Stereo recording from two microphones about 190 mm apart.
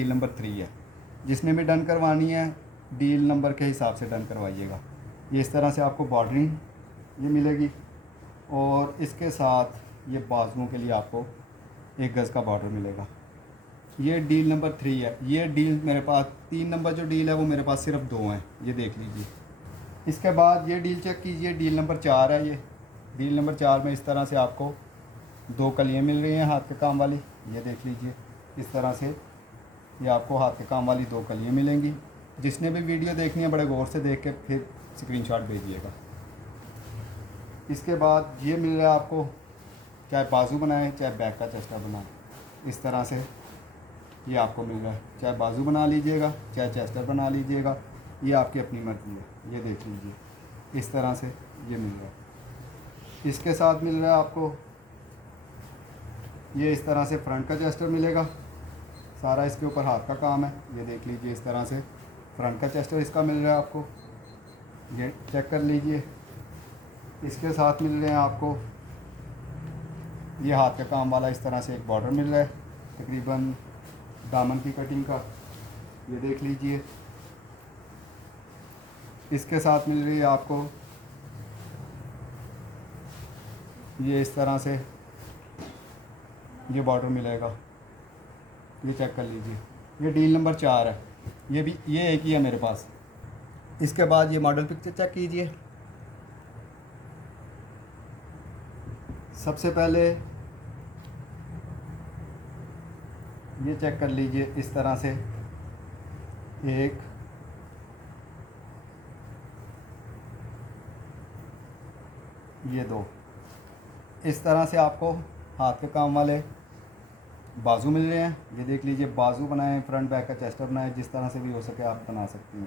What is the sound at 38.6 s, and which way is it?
Speech, 40° left (ahead or behind).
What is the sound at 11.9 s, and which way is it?
Speech, 35° left (ahead or behind).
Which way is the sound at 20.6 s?
40° left (ahead or behind).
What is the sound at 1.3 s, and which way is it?
Speech, 40° left (ahead or behind).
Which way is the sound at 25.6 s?
40° left (ahead or behind).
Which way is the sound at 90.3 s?
40° left (ahead or behind).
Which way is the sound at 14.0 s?
35° left (ahead or behind).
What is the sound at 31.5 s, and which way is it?
Speech, 35° left (ahead or behind).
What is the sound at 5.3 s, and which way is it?
Speech, 40° left (ahead or behind).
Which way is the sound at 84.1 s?
35° left (ahead or behind).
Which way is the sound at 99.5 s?
40° left (ahead or behind).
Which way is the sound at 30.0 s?
40° left (ahead or behind).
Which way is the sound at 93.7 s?
35° left (ahead or behind).